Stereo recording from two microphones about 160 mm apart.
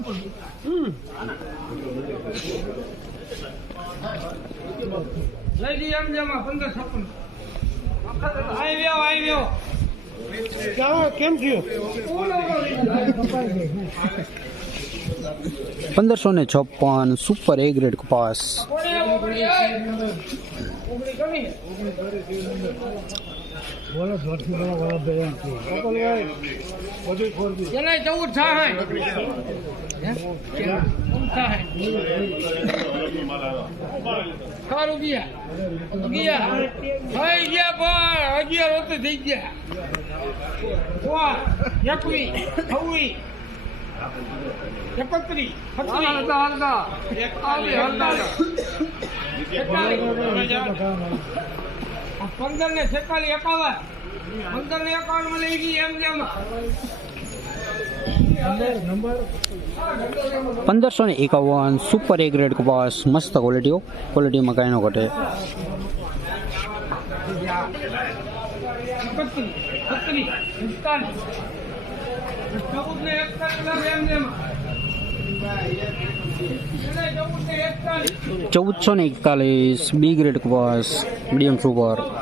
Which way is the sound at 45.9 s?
5° right (ahead or behind).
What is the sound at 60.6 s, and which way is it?
Speech, 35° right (ahead or behind).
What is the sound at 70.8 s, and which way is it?
A woman's voice, 15° right (ahead or behind).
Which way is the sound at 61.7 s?
35° right (ahead or behind).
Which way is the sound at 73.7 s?
Centre (ahead or behind).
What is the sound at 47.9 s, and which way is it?
A man's voice, 20° right (ahead or behind).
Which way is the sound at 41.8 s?
10° right (ahead or behind).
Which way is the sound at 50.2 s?
25° right (ahead or behind).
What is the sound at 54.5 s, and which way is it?
A man's voice, 10° right (ahead or behind).